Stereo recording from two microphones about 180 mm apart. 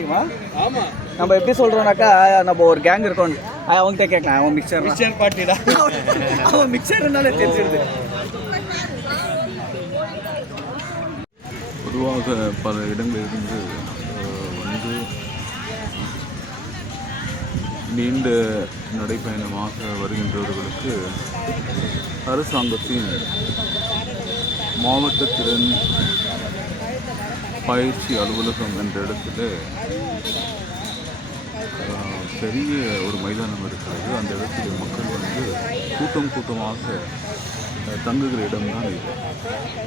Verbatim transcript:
நம்ம எப்படி சொல்றோம்னாக்கா நம்ம ஒரு கேங் இருக்கோம், அவங்ககிட்ட கேட்கலாம். அவன் மிக்சர் மிக்சர் பாட்டிடா, அவன் மிக்சர்னாலே தெரிஞ்சிருது. பொதுவாக பல இடங்களிலிருந்து வந்து நீண்ட நடைப்பயணமாக வருகின்றவர்களுக்கு அரசாங்கத்தின் மாவட்ட திறன் பயிற்சி அலுவலகம் என்ற இடத்துல பெரிய ஒரு மைதானம் இருக்கிறது. அந்த இடத்துல மக்கள் வந்து கூட்டம் கூட்டமாக தங்குகிற இடம்தான் இது.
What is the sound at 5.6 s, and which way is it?
Speech, 70° right (ahead or behind).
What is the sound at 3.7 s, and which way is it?
Speech, 30° right (ahead or behind).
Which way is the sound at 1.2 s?
15° left (ahead or behind).